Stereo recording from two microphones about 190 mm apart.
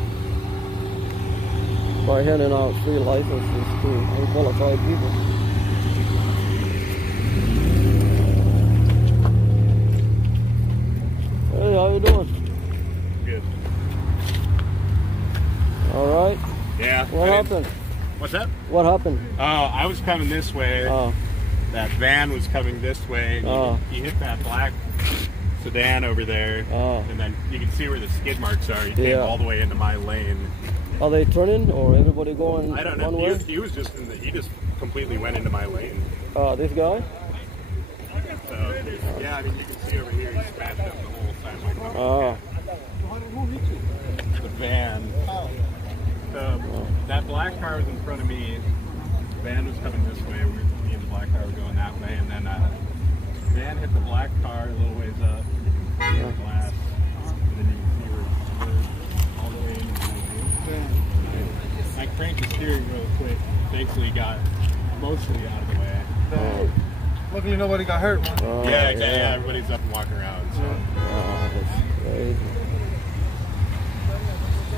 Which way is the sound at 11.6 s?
40° right (ahead or behind).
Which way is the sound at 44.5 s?
25° left (ahead or behind).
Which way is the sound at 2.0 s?
25° right (ahead or behind).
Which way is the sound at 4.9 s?
20° left (ahead or behind).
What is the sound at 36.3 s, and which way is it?
Speech, 40° right (ahead or behind).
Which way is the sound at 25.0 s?
20° right (ahead or behind).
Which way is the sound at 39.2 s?
20° right (ahead or behind).